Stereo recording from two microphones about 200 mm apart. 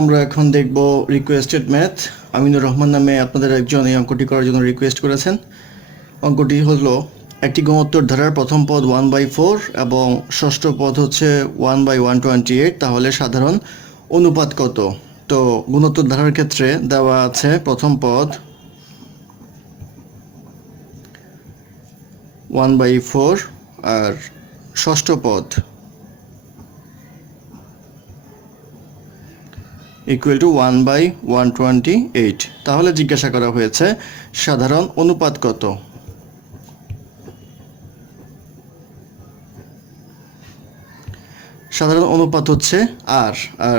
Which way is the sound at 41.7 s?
55° right (ahead or behind).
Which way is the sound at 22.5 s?
55° right (ahead or behind).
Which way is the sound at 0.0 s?
55° right (ahead or behind).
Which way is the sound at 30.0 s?
55° right (ahead or behind).